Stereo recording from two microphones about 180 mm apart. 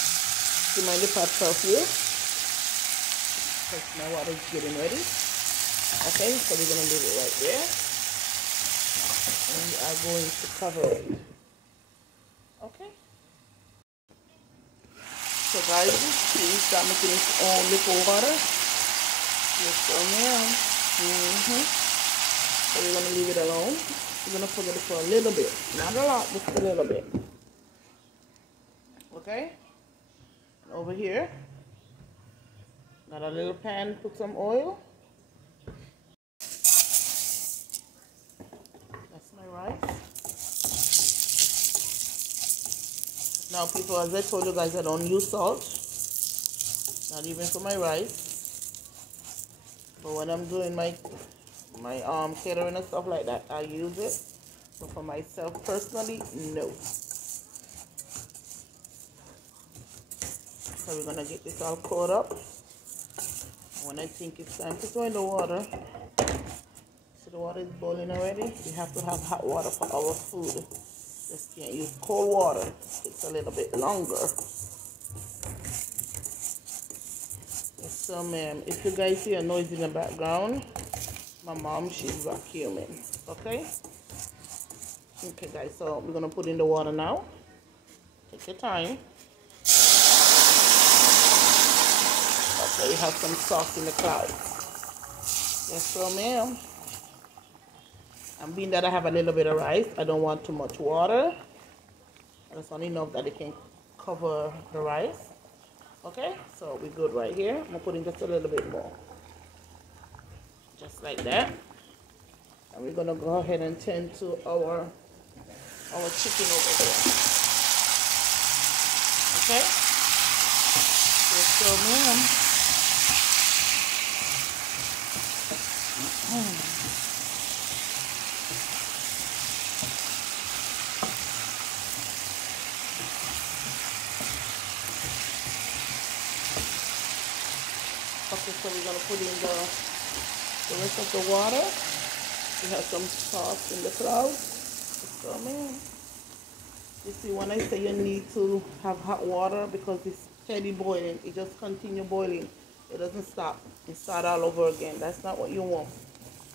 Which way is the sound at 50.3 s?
5° right (ahead or behind).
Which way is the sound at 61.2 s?
5° right (ahead or behind).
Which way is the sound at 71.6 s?
10° right (ahead or behind).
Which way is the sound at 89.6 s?
30° right (ahead or behind).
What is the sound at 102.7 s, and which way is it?
Speech, centre (ahead or behind).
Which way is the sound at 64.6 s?
5° right (ahead or behind).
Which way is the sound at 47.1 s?
5° right (ahead or behind).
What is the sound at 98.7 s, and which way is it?
Speech, centre (ahead or behind).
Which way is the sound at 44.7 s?
Centre (ahead or behind).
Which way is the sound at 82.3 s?
Centre (ahead or behind).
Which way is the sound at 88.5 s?
5° right (ahead or behind).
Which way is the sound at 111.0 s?
5° right (ahead or behind).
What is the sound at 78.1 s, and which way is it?
Speech, centre (ahead or behind).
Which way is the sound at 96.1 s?
5° right (ahead or behind).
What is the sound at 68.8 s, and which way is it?
Speech, centre (ahead or behind).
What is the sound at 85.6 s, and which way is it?
Speech, 5° right (ahead or behind).